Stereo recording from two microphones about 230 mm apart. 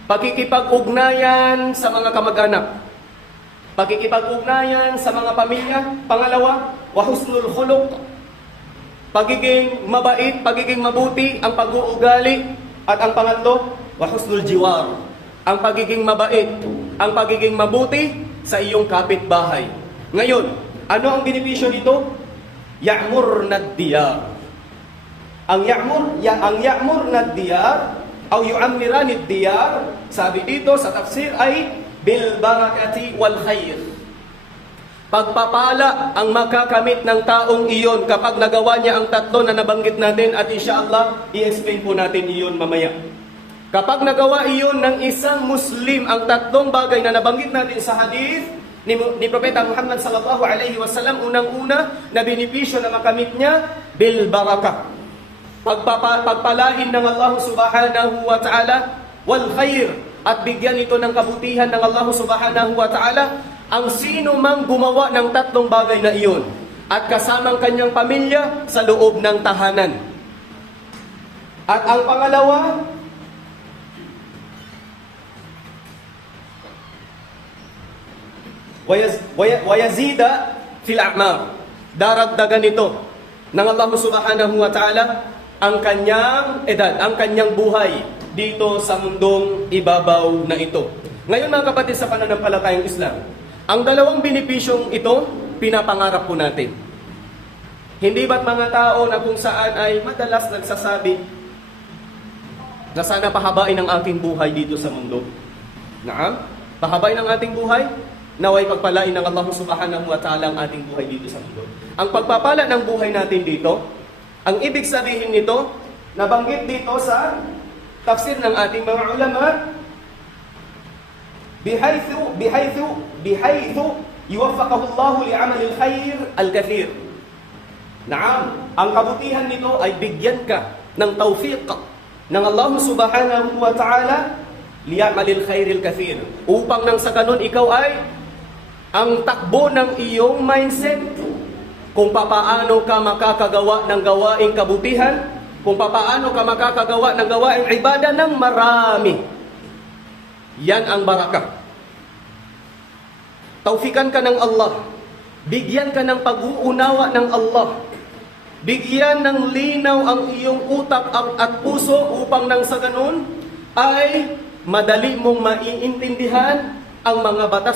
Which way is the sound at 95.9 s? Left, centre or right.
Centre.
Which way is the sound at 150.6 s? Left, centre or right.
Centre.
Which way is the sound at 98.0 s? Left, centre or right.
Centre.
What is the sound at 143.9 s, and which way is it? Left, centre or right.
Speech, centre.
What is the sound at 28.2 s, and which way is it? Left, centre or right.
A man's voice, centre.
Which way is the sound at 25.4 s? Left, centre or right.
Centre.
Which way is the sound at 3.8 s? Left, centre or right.
Centre.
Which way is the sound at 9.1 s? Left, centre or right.
Centre.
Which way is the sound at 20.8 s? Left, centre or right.
Centre.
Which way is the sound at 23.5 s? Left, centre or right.
Centre.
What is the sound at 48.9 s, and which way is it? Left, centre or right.
A man's voice, centre.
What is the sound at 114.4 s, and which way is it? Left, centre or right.
A woman's voice, centre.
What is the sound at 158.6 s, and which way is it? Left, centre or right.
A man's voice, centre.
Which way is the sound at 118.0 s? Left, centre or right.
Centre.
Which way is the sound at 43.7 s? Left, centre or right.
Centre.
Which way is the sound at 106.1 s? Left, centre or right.
Centre.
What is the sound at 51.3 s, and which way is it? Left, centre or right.
A man's voice, centre.